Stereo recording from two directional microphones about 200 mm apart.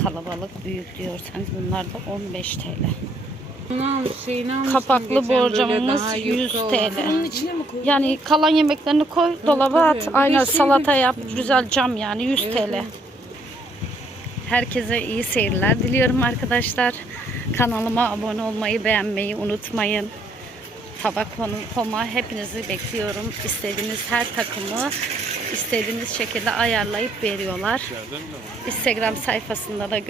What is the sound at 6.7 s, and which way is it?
Speech, 5° left (ahead or behind).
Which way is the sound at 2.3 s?
10° left (ahead or behind).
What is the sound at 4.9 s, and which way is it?
Speech, 5° left (ahead or behind).